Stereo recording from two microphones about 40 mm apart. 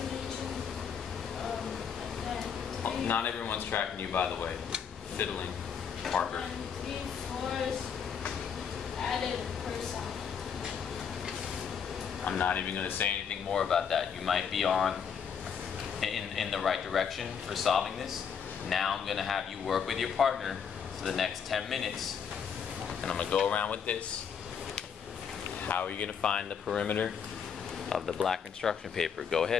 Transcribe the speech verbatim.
Um, Not everyone's tracking you, by the way. Fiddling, Parker. And three fours added per side. I'm not even going to say anything more about that. You might be on in, in the right direction for solving this. Now I'm going to have you work with your partner for the next ten minutes. And I'm going to go around with this. How are you going to find the perimeter of the black construction paper? Go ahead.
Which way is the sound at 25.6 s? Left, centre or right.
Left.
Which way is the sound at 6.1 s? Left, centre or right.
Left.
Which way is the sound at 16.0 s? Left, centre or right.
Centre.